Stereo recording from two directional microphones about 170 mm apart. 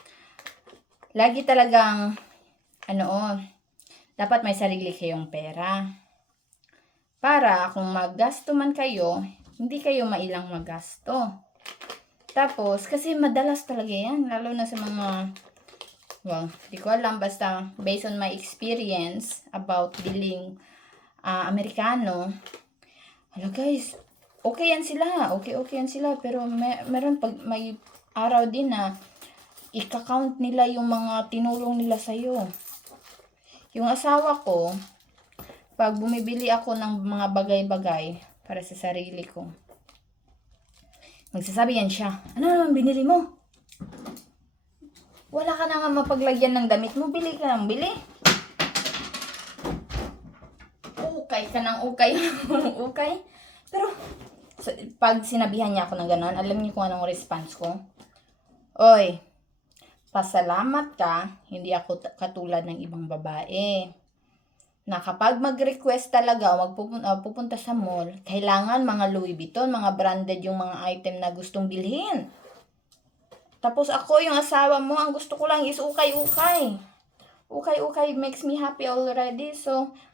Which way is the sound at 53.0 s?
15° right (ahead or behind).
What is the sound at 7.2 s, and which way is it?
Speech, 5° right (ahead or behind).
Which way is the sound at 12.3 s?
10° right (ahead or behind).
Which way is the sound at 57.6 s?
30° right (ahead or behind).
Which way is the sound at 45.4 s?
10° right (ahead or behind).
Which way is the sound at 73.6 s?
5° right (ahead or behind).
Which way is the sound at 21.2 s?
5° right (ahead or behind).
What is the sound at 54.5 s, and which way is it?
A woman's voice, 15° right (ahead or behind).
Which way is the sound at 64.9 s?
5° right (ahead or behind).